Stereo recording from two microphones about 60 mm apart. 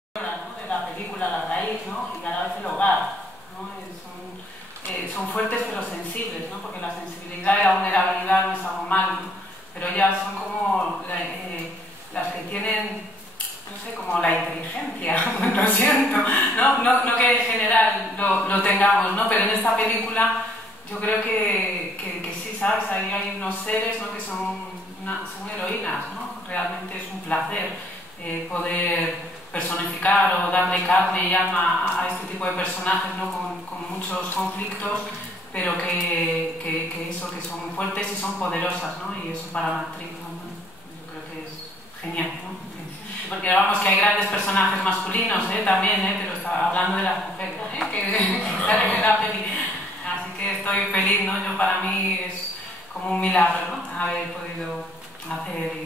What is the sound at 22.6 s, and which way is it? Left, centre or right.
Speech, left.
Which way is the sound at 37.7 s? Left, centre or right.
Centre.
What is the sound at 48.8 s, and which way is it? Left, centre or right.
Speech, left.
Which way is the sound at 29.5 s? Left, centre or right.
Left.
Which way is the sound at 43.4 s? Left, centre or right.
Left.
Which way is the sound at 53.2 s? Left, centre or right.
Left.